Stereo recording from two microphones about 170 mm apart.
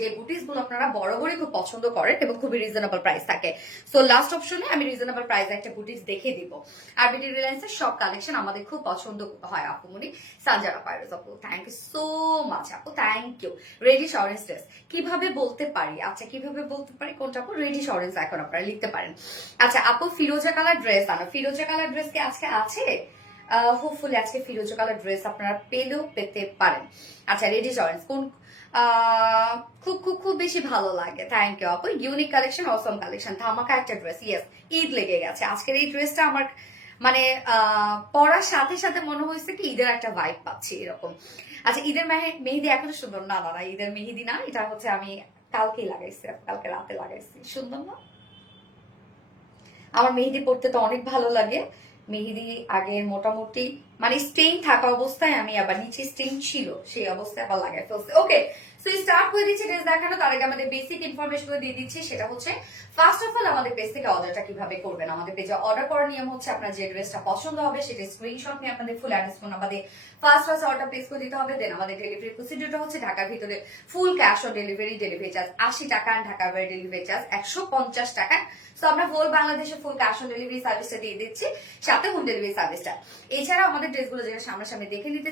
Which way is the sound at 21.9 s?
15° left (ahead or behind).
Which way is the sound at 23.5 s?
15° left (ahead or behind).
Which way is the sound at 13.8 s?
20° left (ahead or behind).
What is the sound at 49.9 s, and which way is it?
A woman's voice, 20° left (ahead or behind).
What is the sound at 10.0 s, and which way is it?
A woman's voice, 20° left (ahead or behind).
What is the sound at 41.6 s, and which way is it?
A woman's voice, 20° left (ahead or behind).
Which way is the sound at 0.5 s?
15° left (ahead or behind).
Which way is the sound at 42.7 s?
15° left (ahead or behind).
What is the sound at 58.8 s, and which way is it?
A woman's voice, 15° left (ahead or behind).